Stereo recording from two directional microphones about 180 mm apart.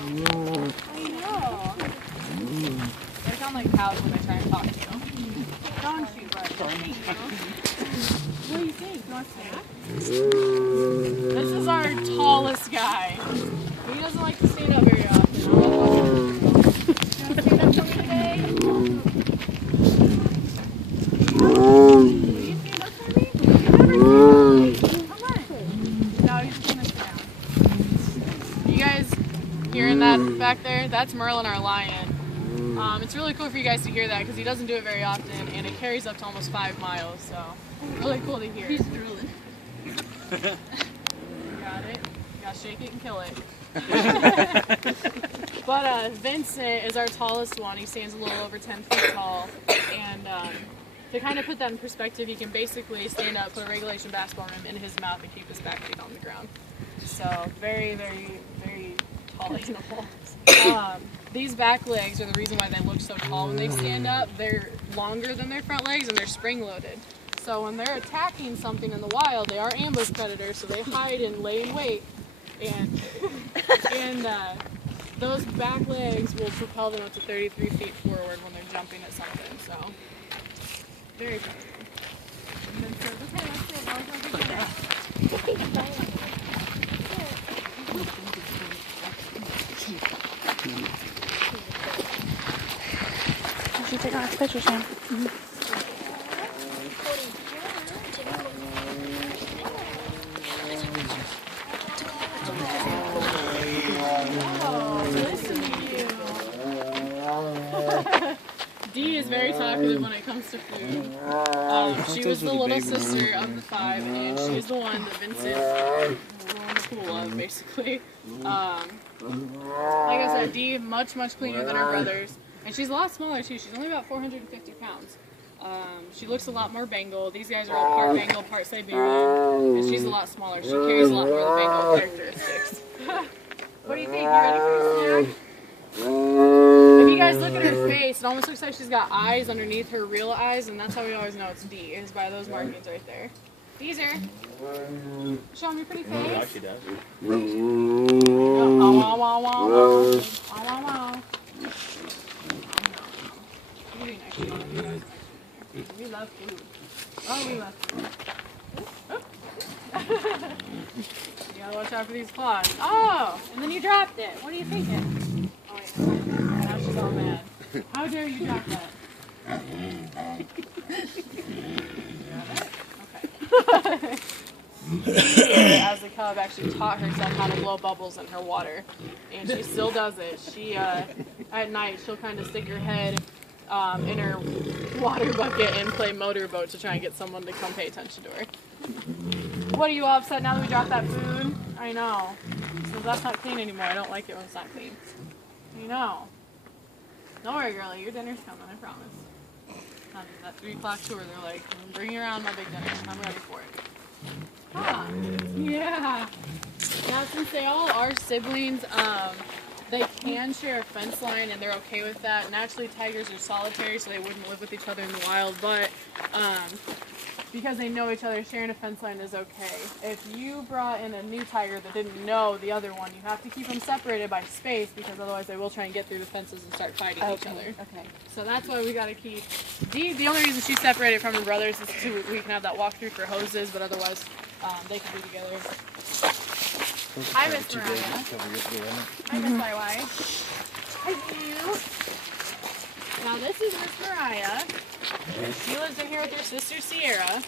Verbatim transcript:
I know. They sound like cows when they try and talk to you. Don't you, right? What do you think? You want a snack? This is our tallest guy. He doesn't like to stand up very often. You want to stand up for me today? Will you stand up for me? Come on. No, he's just gonna sit down. You guys hearing that back there? That's Merlin, our lion. Um, it's really cool for you guys to hear that because he doesn't do it very often, and it carries up to almost five miles, so really cool to hear. He's drooling. Got it. You gotta shake it and kill it. But uh, Vincent is our tallest one. He stands a little over ten feet tall, and um, to kind of put that in perspective, he can basically stand up, put a regulation basketball rim in his mouth, and keep his back feet on the ground. So very, very, very tall animal. Um, these back legs are the reason why they look so tall when they stand up. They're longer than their front legs and they're spring-loaded. So when they're attacking something in the wild, they are ambush predators, so they hide and lay in wait. And, and uh, those back legs will propel them up to thirty-three feet forward when they're jumping at something. So, very powerful. And then says, okay, that's it. I'll go get that. You take off pictures now. Mm-hmm. Oh, listen to you. Dee is very talkative when it comes to food. Um, she was the little sister of the five, and she's the one that Vincent blew in the pool of, basically. Um, like I said, Dee much, much cleaner than her brothers. And she's a lot smaller too. She's only about four hundred fifty pounds. Um, she looks a lot more Bengal. These guys are all part Bengal, part Siberian. And she's a lot smaller. She carries a lot more of the Bengal characteristics. What do you think? You ready for a snack? If you guys look at her face, it almost looks like she's got eyes underneath her real eyes. And that's how we always know it's Dee, is by those markings right there. Deezer, show them your pretty face. Yeah, she does. Oh, wow, wow, wow, wow. Oh, wow, wow. We love food. Oh, we love food. You gotta watch out for these claws. Oh, and then you dropped it. What are you thinking? Oh, yeah. Now she's all mad. How dare you drop that? Okay. As a cub, actually taught herself how to blow bubbles in her water, and she still does it. She, uh, at night, she'll kind of stick her head um, in her water bucket and play motorboat to try and get someone to come pay attention to her. What, are you all upset now that we dropped that food? I know. So that's not clean anymore. I don't like it when it's not clean. I know. Don't worry, girlie. Your dinner's coming, I promise. Um, that three o'clock tour, they're like, bring around my big dinner. I'm ready for it. Huh. Yeah. Now, since they all are siblings, um, they can share a fence line, and they're okay with that. Naturally, tigers are solitary, so they wouldn't live with each other in the wild, but um, because they know each other, sharing a fence line is okay. If you brought in a new tiger that didn't know the other one, you have to keep them separated by space, because otherwise they will try and get through the fences and start fighting okay. each other. Okay. So that's why we got to keep... Dee, the only reason she's separated from her brothers is so we can have that walkthrough for hoses, but otherwise um, they can be together. Hi, Miss Mariah. Hi, Miss my wife. Hi, you. Now this is Miss Mariah. She lives in here with her sister Sierra.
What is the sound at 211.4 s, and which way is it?
Speech, 30° right (ahead or behind).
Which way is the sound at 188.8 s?
20° left (ahead or behind).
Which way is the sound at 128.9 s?
5° left (ahead or behind).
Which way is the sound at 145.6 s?
20° right (ahead or behind).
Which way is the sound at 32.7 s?
5° right (ahead or behind).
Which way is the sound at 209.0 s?
10° right (ahead or behind).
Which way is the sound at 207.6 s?
40° left (ahead or behind).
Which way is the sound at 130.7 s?
5° right (ahead or behind).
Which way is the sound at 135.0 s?
5° right (ahead or behind).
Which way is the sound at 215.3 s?
50° right (ahead or behind).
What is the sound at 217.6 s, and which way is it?
Speech, 50° right (ahead or behind).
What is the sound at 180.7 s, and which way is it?
Speech, 5° left (ahead or behind).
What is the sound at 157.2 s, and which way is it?
Speech, 50° right (ahead or behind).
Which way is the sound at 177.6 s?
Centre (ahead or behind).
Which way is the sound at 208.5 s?
5° left (ahead or behind).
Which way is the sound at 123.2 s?
35° right (ahead or behind).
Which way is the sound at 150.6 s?
20° left (ahead or behind).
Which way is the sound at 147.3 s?
5° right (ahead or behind).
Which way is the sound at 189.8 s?
10° left (ahead or behind).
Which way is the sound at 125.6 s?
35° right (ahead or behind).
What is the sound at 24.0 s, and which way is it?
Livestock, 5° right (ahead or behind).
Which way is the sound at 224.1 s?
10° left (ahead or behind).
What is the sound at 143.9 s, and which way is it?
Speech, 40° right (ahead or behind).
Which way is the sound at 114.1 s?
20° left (ahead or behind).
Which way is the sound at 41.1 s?
20° right (ahead or behind).